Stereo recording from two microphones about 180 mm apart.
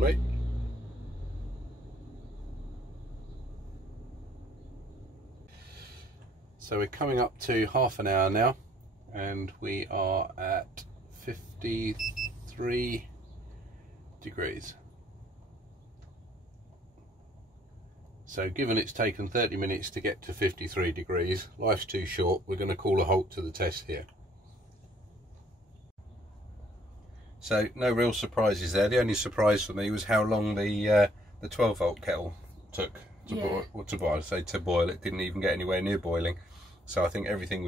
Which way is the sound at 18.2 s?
45° right (ahead or behind).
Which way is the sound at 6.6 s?
55° right (ahead or behind).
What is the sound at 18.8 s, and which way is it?
Speech, 50° right (ahead or behind).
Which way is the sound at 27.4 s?
Centre (ahead or behind).